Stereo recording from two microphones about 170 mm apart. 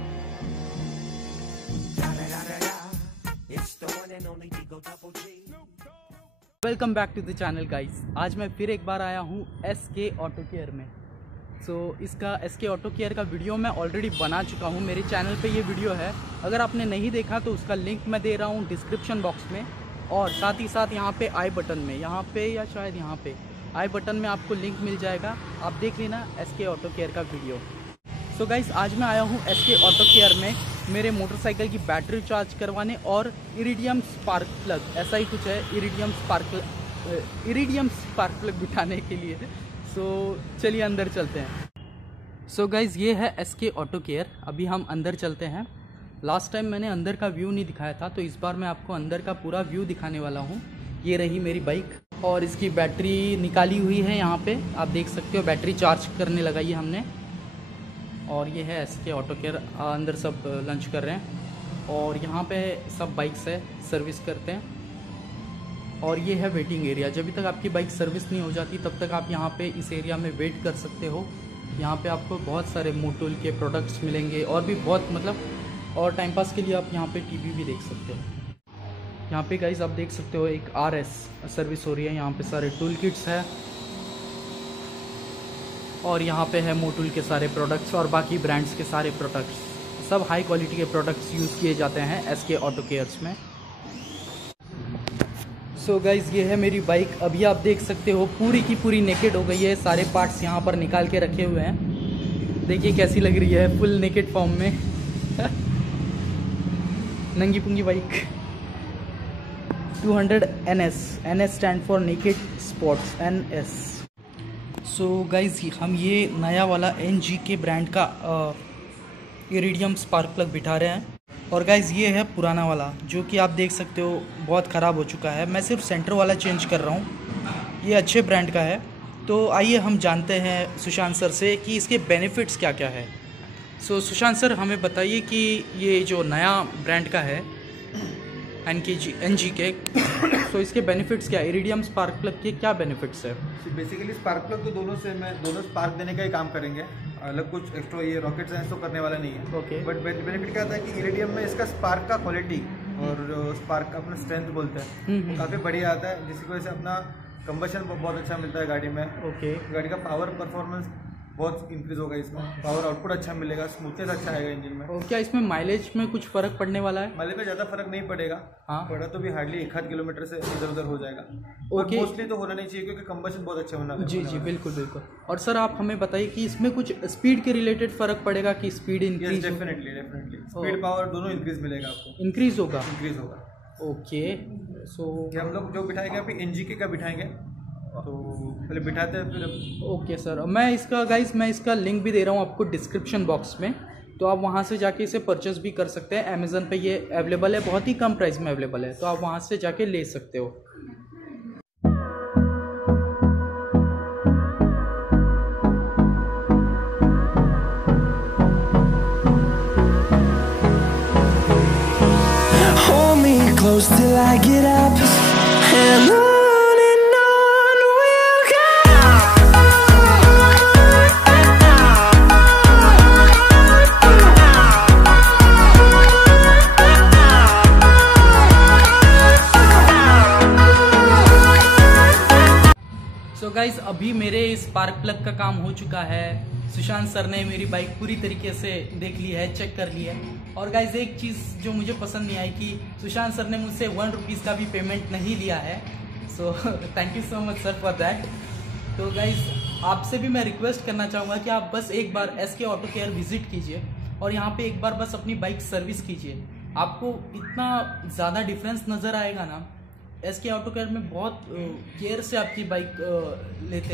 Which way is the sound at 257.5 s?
15° right (ahead or behind).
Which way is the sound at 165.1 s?
Centre (ahead or behind).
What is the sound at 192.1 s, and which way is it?
A man's voice, centre (ahead or behind).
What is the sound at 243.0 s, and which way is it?
A woman's voice, 15° right (ahead or behind).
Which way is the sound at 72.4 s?
5° right (ahead or behind).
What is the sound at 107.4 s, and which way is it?
Speech, centre (ahead or behind).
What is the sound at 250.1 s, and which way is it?
A woman's voice, 20° right (ahead or behind).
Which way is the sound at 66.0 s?
10° right (ahead or behind).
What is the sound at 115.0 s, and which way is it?
Speech, 5° right (ahead or behind).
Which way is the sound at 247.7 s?
15° right (ahead or behind).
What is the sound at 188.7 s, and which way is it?
Speech, 5° left (ahead or behind).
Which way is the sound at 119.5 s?
5° right (ahead or behind).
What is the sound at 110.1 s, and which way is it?
Speech, 5° right (ahead or behind).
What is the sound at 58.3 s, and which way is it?
Speech, 5° right (ahead or behind).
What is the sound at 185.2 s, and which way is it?
Speech, 10° left (ahead or behind).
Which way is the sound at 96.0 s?
5° right (ahead or behind).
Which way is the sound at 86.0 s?
Centre (ahead or behind).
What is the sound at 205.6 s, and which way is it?
Music, centre (ahead or behind).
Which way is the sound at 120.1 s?
5° right (ahead or behind).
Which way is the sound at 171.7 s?
Centre (ahead or behind).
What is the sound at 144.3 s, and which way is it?
A man's voice, 10° left (ahead or behind).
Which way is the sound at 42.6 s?
Centre (ahead or behind).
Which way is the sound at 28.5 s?
Centre (ahead or behind).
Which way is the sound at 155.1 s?
10° left (ahead or behind).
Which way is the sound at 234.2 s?
5° right (ahead or behind).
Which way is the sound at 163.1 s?
10° left (ahead or behind).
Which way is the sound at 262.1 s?
20° right (ahead or behind).